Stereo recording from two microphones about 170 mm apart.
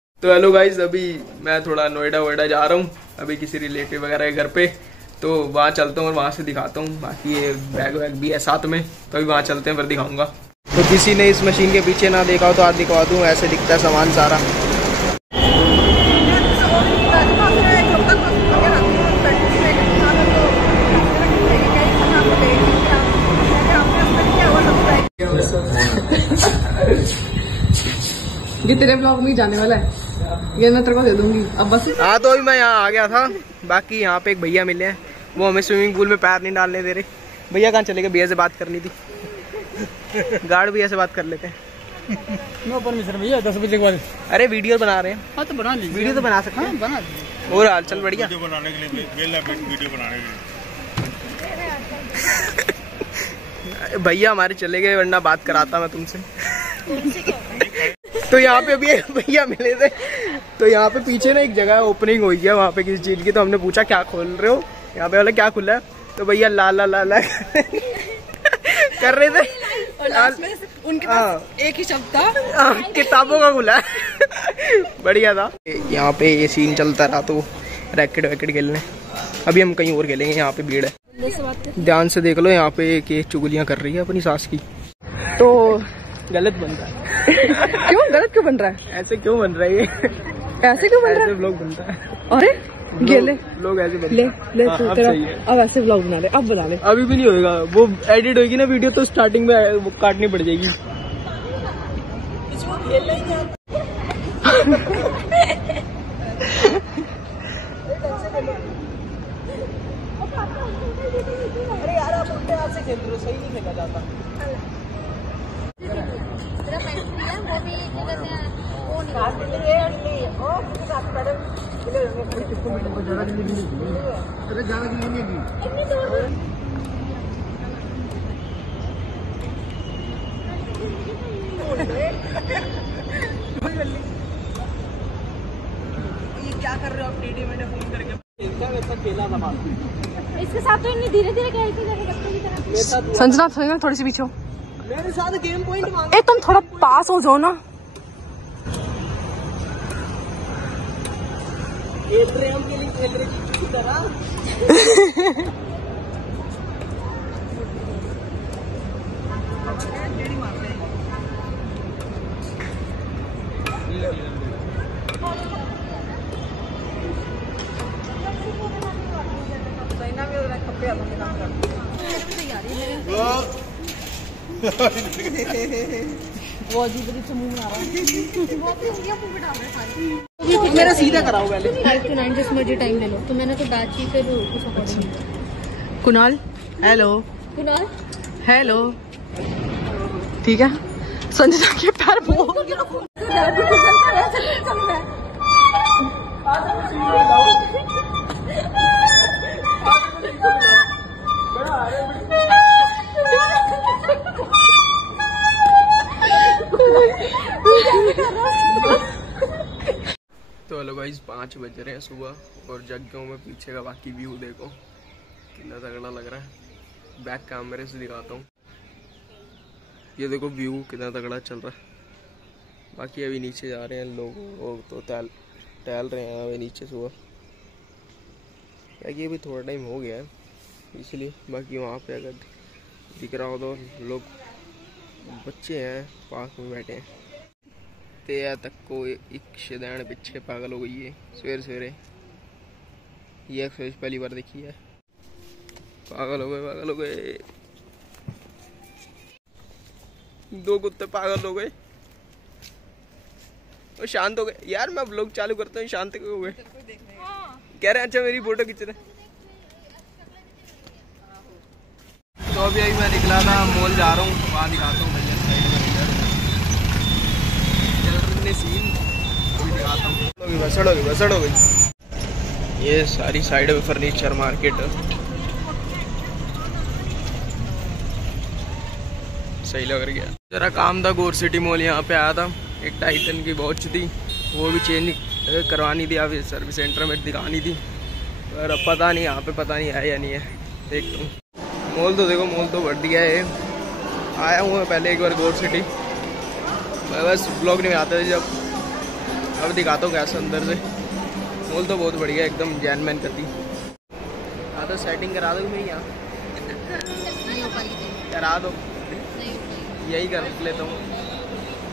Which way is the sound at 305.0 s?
15° right (ahead or behind).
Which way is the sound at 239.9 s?
5° left (ahead or behind).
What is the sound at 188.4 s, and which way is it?
Speech, 45° left (ahead or behind).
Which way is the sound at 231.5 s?
15° left (ahead or behind).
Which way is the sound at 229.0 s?
15° left (ahead or behind).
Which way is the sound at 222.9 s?
5° left (ahead or behind).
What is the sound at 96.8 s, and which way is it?
A man's voice, 10° right (ahead or behind).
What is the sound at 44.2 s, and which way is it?
Speech, 5° right (ahead or behind).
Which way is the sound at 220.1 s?
15° left (ahead or behind).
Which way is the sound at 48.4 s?
60° left (ahead or behind).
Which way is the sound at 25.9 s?
10° left (ahead or behind).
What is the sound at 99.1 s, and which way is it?
Speech, 30° right (ahead or behind).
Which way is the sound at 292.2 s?
10° left (ahead or behind).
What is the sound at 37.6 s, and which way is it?
Speech, centre (ahead or behind).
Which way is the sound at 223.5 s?
25° left (ahead or behind).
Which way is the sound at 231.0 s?
35° left (ahead or behind).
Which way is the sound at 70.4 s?
80° left.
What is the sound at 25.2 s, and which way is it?
Chatter, 10° left (ahead or behind).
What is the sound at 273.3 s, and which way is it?
Speech, centre (ahead or behind).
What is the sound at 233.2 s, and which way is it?
Speech, 15° left (ahead or behind).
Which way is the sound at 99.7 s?
10° right (ahead or behind).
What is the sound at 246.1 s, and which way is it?
Speech, centre (ahead or behind).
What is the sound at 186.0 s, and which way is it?
Speech, 45° left (ahead or behind).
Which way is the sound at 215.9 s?
Centre (ahead or behind).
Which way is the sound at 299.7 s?
10° left (ahead or behind).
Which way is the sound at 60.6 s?
20° right (ahead or behind).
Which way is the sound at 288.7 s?
45° left (ahead or behind).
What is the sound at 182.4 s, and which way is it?
A woman's voice, 65° left (ahead or behind).